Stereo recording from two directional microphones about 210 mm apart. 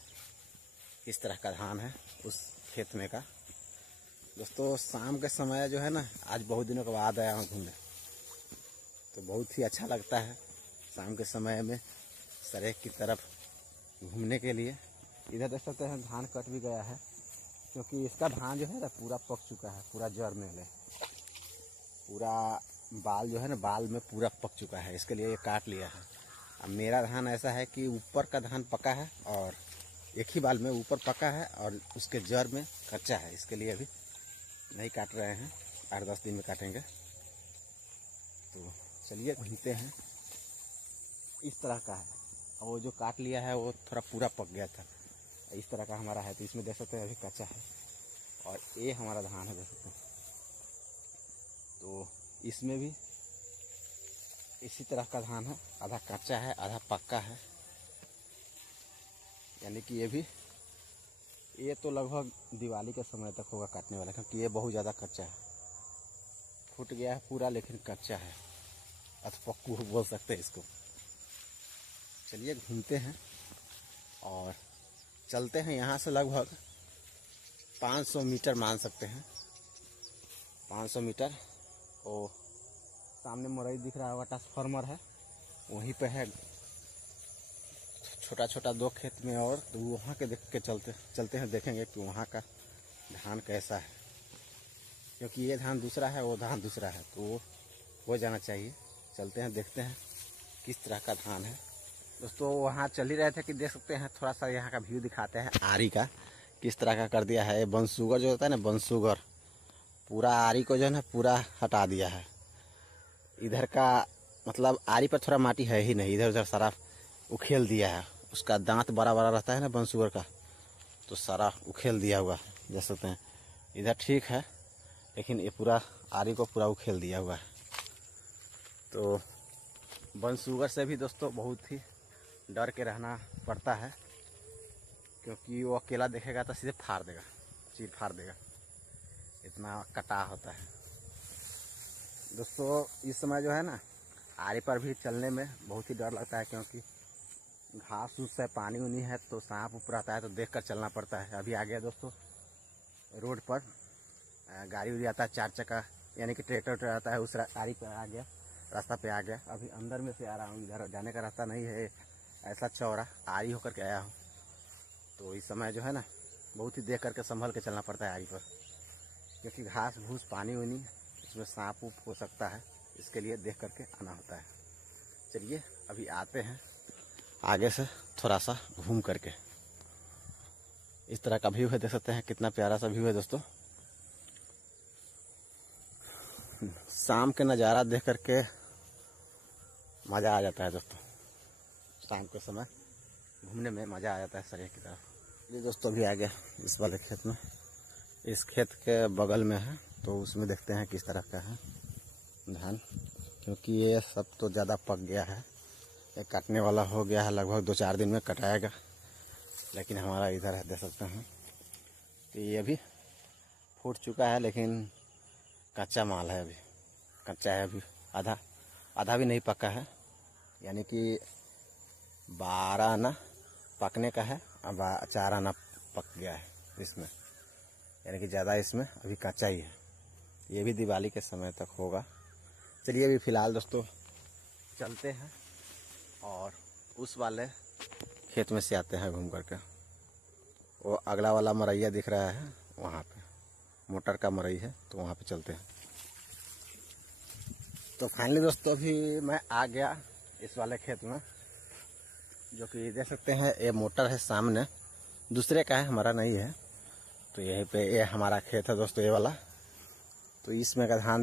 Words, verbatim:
किस तरह का धान है उस खेत में का। दोस्तों शाम के समय जो है ना, आज बहुत दिनों के बाद आया हूँ घूमने, तो बहुत ही अच्छा लगता है शाम के समय में सरेख की तरफ घूमने के लिए। इधर देख सकते हैं धान कट भी गया है, क्योंकि इसका धान जो है ना पूरा पक चुका है, पूरा जड़ में ले पूरा बाल जो है ना बाल में पूरा पक चुका है, इसके लिए ये काट लिया है। अब मेरा धान ऐसा है कि ऊपर का धान पका है और एक ही बाल में ऊपर पका है और उसके जड़ में कच्चा है, इसके लिए अभी नहीं काट रहे हैं, आठ दस दिन में काटेंगे। तो चलिए घूमते हैं। इस तरह का है, और वो जो काट लिया है वो थोड़ा पूरा पक गया था, इस तरह का हमारा है। तो इसमें देख सकते हैं अभी कच्चा है, और ये हमारा धान है देख सकते हैं। तो इसमें भी इसी तरह का धान है, आधा कच्चा है आधा पक्का है, यानी कि ये भी ये तो लगभग दिवाली के समय तक होगा काटने वाला, क्योंकि ये बहुत ज़्यादा कच्चा है, फूट गया है पूरा लेकिन कच्चा है, अधपक्कू बोल सकते हैं इसको। चलिए घूमते हैं और चलते हैं। यहाँ से लगभग पाँच सौ मीटर मान सकते हैं, पाँच सौ मीटर। और सामने मोरई दिख रहा होगा, ट्रांसफार्मर है, वहीं पे है छोटा छोटा दो खेत में, और तो वहाँ के देख के चलते चलते हैं, देखेंगे कि वहाँ का धान कैसा है, क्योंकि ये धान दूसरा है वो धान दूसरा है, तो वो हो जाना चाहिए। चलते हैं देखते हैं किस तरह का धान है। दोस्तों वहाँ चल ही रहे थे कि देख सकते हैं, थोड़ा सा यहाँ का व्यू दिखाते हैं आरी का, किस तरह का कर दिया है। बनसुगर जो होता है ना, बनसुगर पूरा आरी को जो है ना पूरा हटा दिया है। इधर का मतलब आरी पर थोड़ा माटी है ही नहीं, इधर उधर सारा उखेल दिया है। उसका दांत बड़ा बड़ा रहता है ना बनसुगर का, तो सारा उखेल दिया हुआ है, देख सकते हैं। इधर ठीक है, लेकिन ये पूरा आरी को पूरा उखेल दिया हुआ है। तो बनसुगर से भी दोस्तों बहुत ही डर के रहना पड़ता है, क्योंकि वो अकेला देखेगा तो सीधे फाड़ देगा, चीर फाड़ देगा, इतना कटा होता है। दोस्तों इस समय जो है ना आरी पर भी चलने में बहुत ही डर लगता है, क्योंकि घास उस है, पानी उनी है, तो सांप ऊपर आता है, तो देख कर चलना पड़ता है। अभी आ गया दोस्तों रोड पर गाड़ी उड़ी आता है, चार चक्का यानी कि ट्रैक्टर उटर आता है, उस आरी पर आ गया, रास्ता पे आ गया। अभी अंदर में से आ रहा हूँ, इधर जाने का रास्ता नहीं है, ऐसा चौड़ा आरी होकर के आया हूँ। तो इस समय जो है ना बहुत ही देख करके संभल के चलना पड़ता है आरी पर, क्योंकि घास भूस पानी उनी इसमें सांप उप हो सकता है, इसके लिए देख करके आना होता है। चलिए अभी आते हैं आगे से थोड़ा सा घूम करके। इस तरह का व्यू है, देख सकते हैं कितना प्यारा सा व्यू है दोस्तों। शाम के नज़ारा देख करके मज़ा आ जाता है दोस्तों, शाम के समय घूमने में मज़ा आ जाता है सरिया की तरफ। ये दोस्तों भी आ गया इस वाले खेत में, इस खेत के बगल में है, तो उसमें देखते हैं किस तरह का है धान, क्योंकि ये सब तो ज़्यादा पक गया है, ये काटने वाला हो गया है, लगभग दो चार दिन में कटाएगा। लेकिन हमारा इधर है, देख सकते हैं, तो ये भी फूट चुका है, लेकिन कच्चा माल है, अभी कच्चा है, अभी आधा आधा भी नहीं पका है, यानी कि बारह आना पकने का है, अब चार आना पक गया है इसमें, यानी कि ज़्यादा इसमें अभी कच्चा ही है। ये भी दिवाली के समय तक होगा। चलिए अभी फ़िलहाल दोस्तों चलते हैं और उस वाले खेत में से आते हैं घूम करके। वो अगला वाला मरैया दिख रहा है, वहाँ पे मोटर का मरई है, तो वहाँ पे चलते हैं। तो फाइनली दोस्तों अभी मैं आ गया इस वाले खेत में, जो कि देख सकते हैं ये मोटर है सामने, दूसरे का है, हमारा नहीं है। तो यहीं पे ये हमारा खेत है दोस्तों, ये वाला। तो इसमें का धान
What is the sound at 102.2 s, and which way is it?
Speech, 5° right (ahead or behind).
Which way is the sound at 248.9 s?
15° right (ahead or behind).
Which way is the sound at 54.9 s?
15° left (ahead or behind).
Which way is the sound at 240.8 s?
10° right (ahead or behind).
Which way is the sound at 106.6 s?
Centre (ahead or behind).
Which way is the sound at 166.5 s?
10° right (ahead or behind).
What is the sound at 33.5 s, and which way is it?
Speech, 10° left (ahead or behind).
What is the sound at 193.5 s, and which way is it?
Speech, centre (ahead or behind).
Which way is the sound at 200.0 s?
15° left (ahead or behind).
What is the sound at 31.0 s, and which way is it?
Speech, 20° left (ahead or behind).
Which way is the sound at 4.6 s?
35° left (ahead or behind).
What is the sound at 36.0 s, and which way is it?
Speech, 35° left (ahead or behind).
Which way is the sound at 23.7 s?
5° left (ahead or behind).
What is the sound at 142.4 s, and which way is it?
Speech, 10° right (ahead or behind).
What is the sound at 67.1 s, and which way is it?
Speech, 25° left (ahead or behind).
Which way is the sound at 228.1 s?
10° left (ahead or behind).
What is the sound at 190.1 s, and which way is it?
Speech, 10° left (ahead or behind).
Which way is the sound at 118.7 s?
Centre (ahead or behind).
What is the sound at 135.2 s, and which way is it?
Speech, 10° right (ahead or behind).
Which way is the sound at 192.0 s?
35° right (ahead or behind).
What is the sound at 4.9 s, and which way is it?
Speech, 20° left (ahead or behind).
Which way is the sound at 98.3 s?
15° left (ahead or behind).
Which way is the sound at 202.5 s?
20° left (ahead or behind).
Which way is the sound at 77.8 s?
35° left (ahead or behind).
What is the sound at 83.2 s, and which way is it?
Speech, 15° left (ahead or behind).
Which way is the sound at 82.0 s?
10° left (ahead or behind).